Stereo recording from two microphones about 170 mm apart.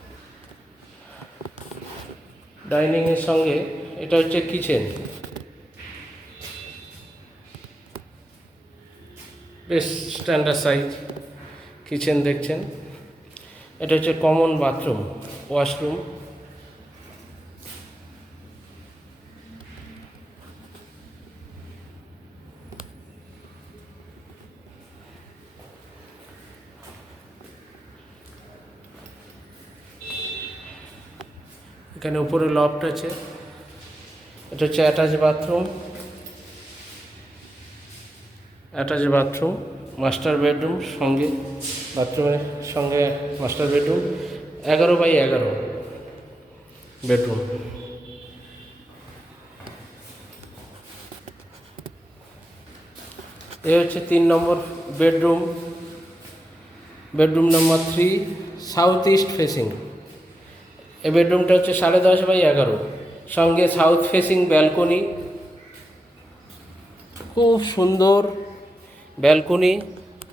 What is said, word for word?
ডাইনিংয়ের সঙ্গে এটা হচ্ছে কিচেন। বেশ স্ট্যান্ডার্ড সাইজ কিচেন দেখছেন। এটা হচ্ছে কমন বাথরুম, ওয়াশরুম। এখানে উপরে লফট আছে। এটা হচ্ছে attach bathroom, attach bathroom, master bedroom সঙ্গে, বাথরুমের সঙ্গে মাস্টার বেডরুম, এগারো বাই এগারো বেডরুম। এ হচ্ছে তিন নম্বর bedroom, bedroom number three, south east facing. এই বেডরুমটা হচ্ছে সাড়ে দশ বাই এগারো, সঙ্গে সাউথ ফেসিং ব্যালকনি, খুব সুন্দর ব্যালকনি।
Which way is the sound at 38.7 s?
5° left (ahead or behind).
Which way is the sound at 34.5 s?
Centre (ahead or behind).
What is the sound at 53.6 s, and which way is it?
A man's voice, 10° left (ahead or behind).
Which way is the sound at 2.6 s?
10° left (ahead or behind).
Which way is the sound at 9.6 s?
Centre (ahead or behind).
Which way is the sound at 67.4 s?
25° left (ahead or behind).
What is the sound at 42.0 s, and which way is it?
A man's voice, 15° right (ahead or behind).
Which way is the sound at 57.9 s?
15° left (ahead or behind).